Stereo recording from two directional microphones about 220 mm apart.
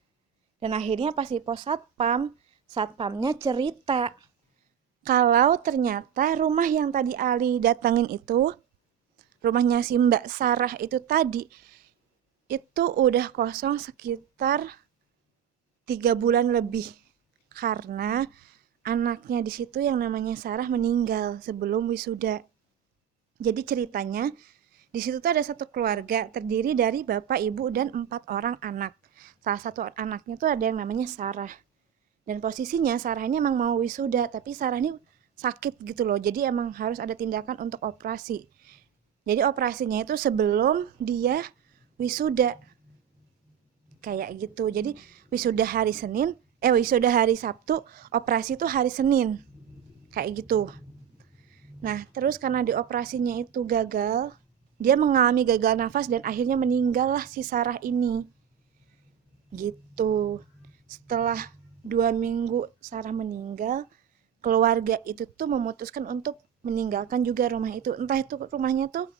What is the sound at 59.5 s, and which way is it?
Speech, 40° right (ahead or behind).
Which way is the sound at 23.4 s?
45° right (ahead or behind).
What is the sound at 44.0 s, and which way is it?
Speech, 40° right (ahead or behind).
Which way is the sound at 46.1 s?
40° right (ahead or behind).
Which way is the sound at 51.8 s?
40° right (ahead or behind).